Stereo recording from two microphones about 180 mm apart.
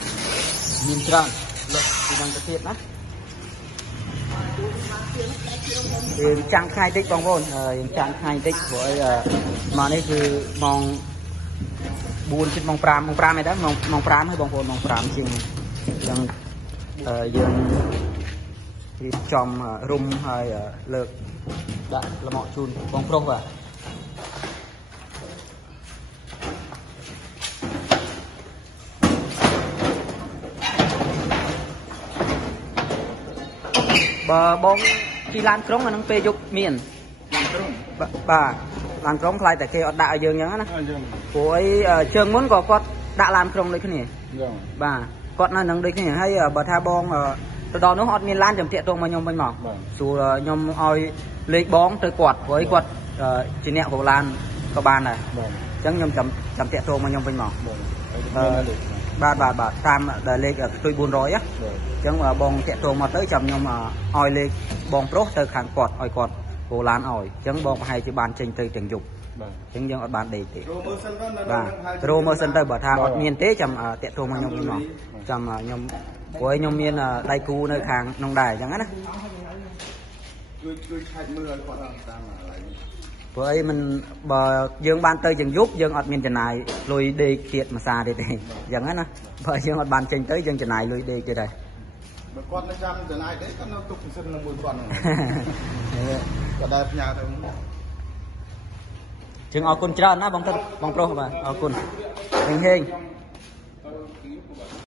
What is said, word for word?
nhìn trăng lực thì đang thực hiện đó thì trang khai tích bóng vốn trang khai tích của mà đâyคือมองบูนเป็นมองปรามมองปรามไหมđóมองมองปรามให้บางคนมองปรามจริงยังยังจอมรุมให้เลิกđã là mọi chun bóng pro và bờ bóng khi lan krong là nó phê dục miền bà lan krong lại tại kia đạo dương nhớ nè của trường muốn có con đã làm krong đấy cái này bà con nó nâng đây cái này hay bờ tha bong từ đó nó hot miền lan chấm tiệt trong mà nhom bên mỏ dù nhom oi lấy bóng tới quạt với quạt chỉ nẹo của lan các bạn này chẳng nhom chấm chấm tiệt trong mà nhom bên mỏ ba bà bà tam là lên ở tôi buồn rồi á chẳng mà bong tiệt trong mà tới chấm nhom mà oi lên bong pro tới hàng quạt oi quạt của lan oi chẳng bong hay chỉ bàn trình từ tình dục chẳng những ở bàn đầy tệ và Romer Center bờ tha ở miền tế chấm tiệt trong mà nhom bên mỏ chấm nhom với nhom miền đại cu nơi hàng nông đài chẳng á với mình bờ dương ban tới dừng giúp dương ở miền này lùi đi kiệt mà xa đi đi chẳng á nó bờ dương ở ban trên tới dương trên này lùi đi kia đây con nó chăm trên này đấy nó tục sinh là mùi con ở đây nhà thôi chừng ở côn trơn á bóng thân bóng pro mà ở côn hình hình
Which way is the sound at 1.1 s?
Centre (ahead or behind).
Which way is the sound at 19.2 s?
10° left (ahead or behind).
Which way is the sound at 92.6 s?
Centre (ahead or behind).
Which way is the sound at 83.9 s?
20° left (ahead or behind).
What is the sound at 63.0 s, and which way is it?
A man's voice, 20° left (ahead or behind).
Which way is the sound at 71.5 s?
15° left (ahead or behind).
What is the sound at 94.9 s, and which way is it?
A man's voice, 15° left (ahead or behind).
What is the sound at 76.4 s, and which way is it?
A man's voice, 10° left (ahead or behind).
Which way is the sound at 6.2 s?
15° left (ahead or behind).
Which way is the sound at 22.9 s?
30° left (ahead or behind).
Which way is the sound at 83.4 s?
20° left (ahead or behind).